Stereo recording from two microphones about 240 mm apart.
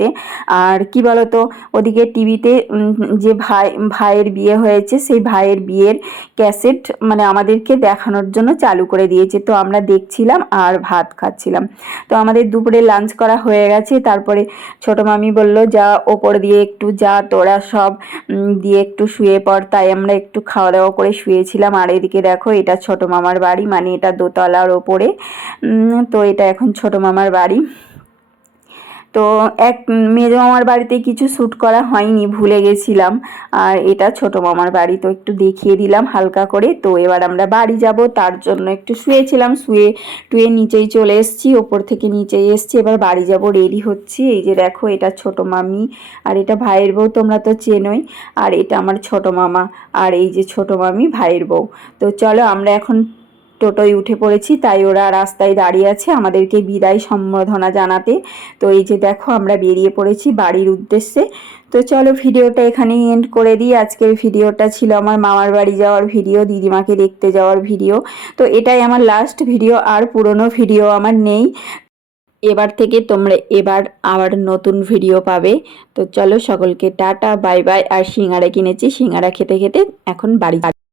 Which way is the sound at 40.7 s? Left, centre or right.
Centre.